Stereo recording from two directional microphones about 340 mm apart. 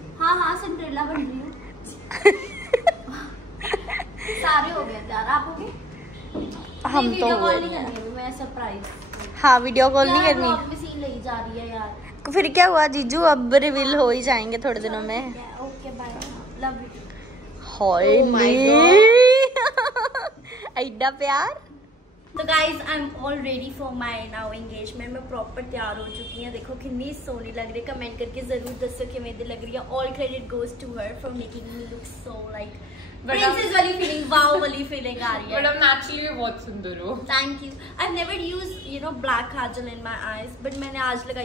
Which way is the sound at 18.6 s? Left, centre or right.
Centre.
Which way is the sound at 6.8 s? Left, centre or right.
Centre.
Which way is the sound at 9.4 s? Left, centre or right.
Centre.